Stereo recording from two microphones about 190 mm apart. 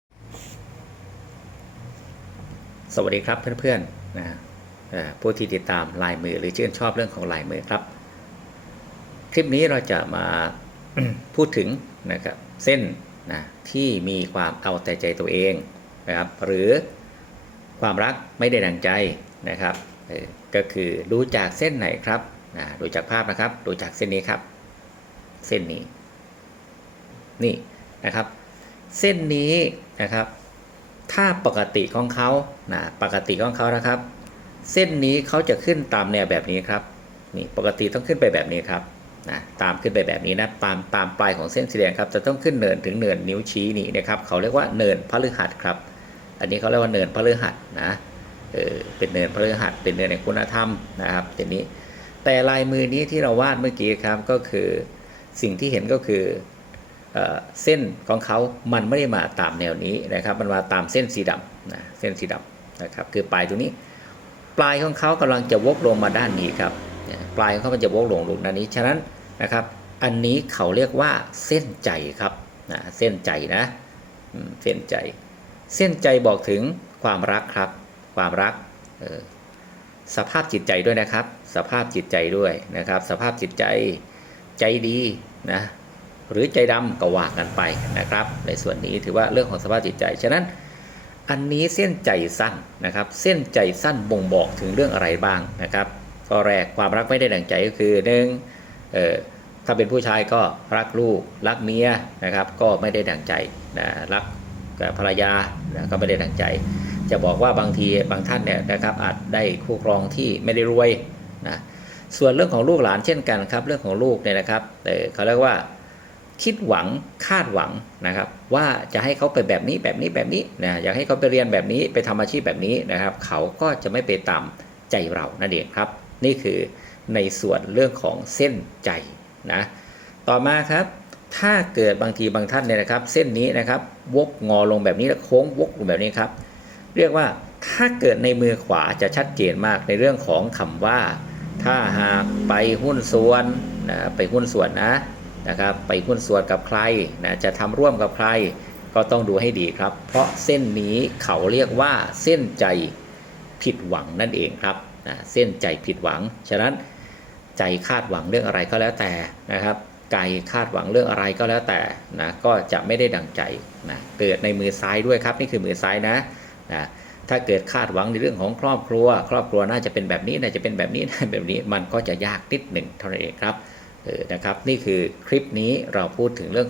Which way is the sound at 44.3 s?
20° left (ahead or behind).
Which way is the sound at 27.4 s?
15° left (ahead or behind).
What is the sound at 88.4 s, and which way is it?
Speech, 20° left (ahead or behind).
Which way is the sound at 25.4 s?
15° left (ahead or behind).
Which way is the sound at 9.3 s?
20° left (ahead or behind).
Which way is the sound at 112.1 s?
20° left (ahead or behind).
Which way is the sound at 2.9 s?
20° left (ahead or behind).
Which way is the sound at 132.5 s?
15° left (ahead or behind).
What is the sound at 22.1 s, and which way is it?
Speech, 20° left (ahead or behind).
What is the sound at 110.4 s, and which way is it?
Speech, 20° left (ahead or behind).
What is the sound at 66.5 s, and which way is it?
Speech, 15° left (ahead or behind).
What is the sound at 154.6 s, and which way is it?
Speech, 20° left (ahead or behind).